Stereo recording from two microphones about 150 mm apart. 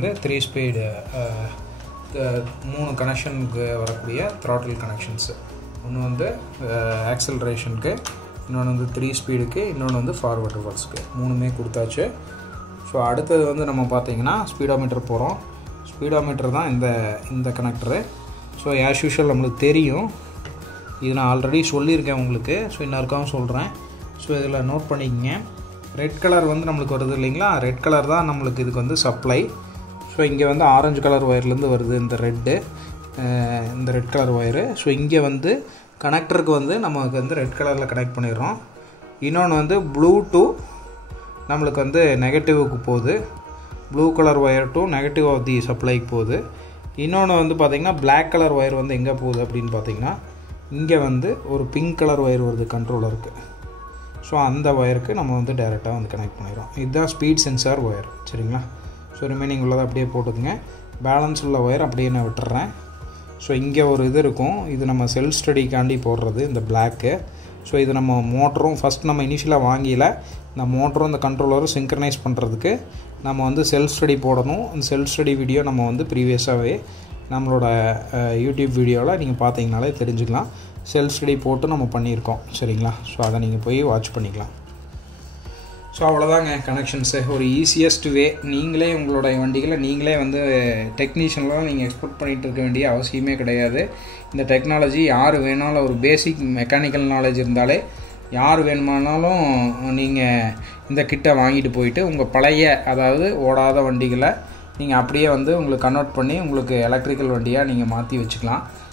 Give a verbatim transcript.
Three speed மூணு கனெக்ஷனுக்கு வரக்கூடிய throttle connections. ஒன்று வந்து ஆக்சலரேஷனுக்கு, இன்னொன்று வந்து த்ரீ ஸ்பீடுக்கு, இன்னொன்று வந்து ஃபார்வர்ட் ரிவர்ஸ்க்கு, மூணுமே கொடுத்தாச்சு. ஸோ அடுத்தது வந்து நம்ம பார்த்திங்கன்னா ஸ்பீடோமீட்டர் போகிறோம். ஸ்பீடோமீட்டர் தான் இந்த இந்த கனெக்டரு. ஸோ ஆஸ் யூஷுவல் நம்மளுக்கு தெரியும், இது நான் ஆல்ரெடி சொல்லியிருக்கேன் உங்களுக்கு. ஸோ இன்னொருக்காவும் சொல்கிறேன். ஸோ இதில் நோட் பண்ணிக்கங்க. ரெட் கலர் வந்து நம்மளுக்கு வருது இல்லைங்களா, ரெட் கலர் தான் நம்மளுக்கு இதுக்கு வந்து சப்ளை. ஸோ இங்கே வந்து ஆரஞ்சு கலர் ஒயர்லேருந்து வருது இந்த ரெட்டு, இந்த ரெட் கலர் ஒயரு. ஸோ இங்கே வந்து கனெக்டருக்கு வந்து நமக்கு வந்து ரெட் கலரில் கனெக்ட் பண்ணிடுறோம். இன்னொன்று வந்து ப்ளூ டு நம்மளுக்கு வந்து நெகட்டிவுக்கு போகுது, blue colour wire to negative of the சப்ளைக்கு போகுது. இன்னொன்று வந்து பார்த்திங்கன்னா பிளாக் கலர் ஒயர் வந்து எங்கே போகுது அப்படின்னு பார்த்திங்கன்னா இங்கே வந்து ஒரு பிங்க் கலர் ஒயர் வருது கண்ட்ரோலருக்கு. ஸோ அந்த ஒயருக்கு நம்ம வந்து டைரெக்டாக வந்து கனெக்ட் பண்ணிடுறோம். இதுதான் ஸ்பீட் சென்சார் ஒயர். சரிங்களா? ஸோ ரிமைனிங் உள்ளதை அப்படியே போட்டுதுங்க. பேலன்ஸ் உள்ள ஒயர் அப்படியே நான் விட்டுறேன். ஸோ இங்கே ஒரு இது இருக்கும், இது நம்ம செல்ஃப் ஸ்டடிக்காண்டி போடுறது இந்த பிளாக்கு. ஸோ இது நம்ம மோட்டரும் ஃபஸ்ட் நம்ம இனிஷியலாக வாங்கியில் இந்த மோட்டரும் இந்த கண்ட்ரோலரும் சிங்க்ரனைஸ் பண்ணுறதுக்கு நம்ம வந்து செல்ஃப் ஸ்டடி போடணும். இந்த செல்ஃப் ஸ்டடி வீடியோ நம்ம வந்து ப்ரீவியஸாகவே நம்மளோட யூடியூப் வீடியோவில் நீங்கள் பார்த்தீங்கனாலே தெரிஞ்சுக்கலாம். செல்ஃப் ஸ்டடி போட்டு நம்ம பண்ணியிருக்கோம். சரிங்களா? ஸோ அதை நீங்கள் போய் வாட்ச் பண்ணிக்கலாம். ஸோ அவ்வளோதாங்க கனெக்ஷன்ஸு. ஒரு ஈஸியஸ்ட் வே. நீங்களே உங்களோட வண்டிகளை நீங்களே வந்து டெக்னீஷியன்லாம் நீங்கள் எக்ஸ்போர்ட் பண்ணிகிட்டு இருக்க வேண்டிய அவசியமே கிடையாது. இந்த டெக்னாலஜி யார் வேணாலும், ஒரு பேசிக் மெக்கானிக்கல் நாலேஜ் இருந்தாலே யார் வேணுமானாலும் நீங்கள் இந்த கிட்டை வாங்கிட்டு போயிட்டு உங்கள் பழைய, அதாவது ஓடாத வண்டிகளை நீங்கள் அப்படியே வந்து உங்களுக்கு கன்வெர்ட் பண்ணி உங்களுக்கு எலக்ட்ரிக்கல் வண்டியாக நீங்கள் மாற்றி வச்சுக்கலாம்.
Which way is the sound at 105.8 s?
35° left (ahead or behind).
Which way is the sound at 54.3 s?
60° left (ahead or behind).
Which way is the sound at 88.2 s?
90° left.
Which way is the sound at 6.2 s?
50° left (ahead or behind).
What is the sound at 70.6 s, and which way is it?
Speech, 40° left (ahead or behind).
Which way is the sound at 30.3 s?
70° left (ahead or behind).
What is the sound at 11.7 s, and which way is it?
Speech, 25° left (ahead or behind).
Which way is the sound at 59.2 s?
65° left (ahead or behind).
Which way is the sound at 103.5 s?
55° left (ahead or behind).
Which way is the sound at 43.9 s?
60° left (ahead or behind).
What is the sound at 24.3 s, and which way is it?
Speech, 65° left (ahead or behind).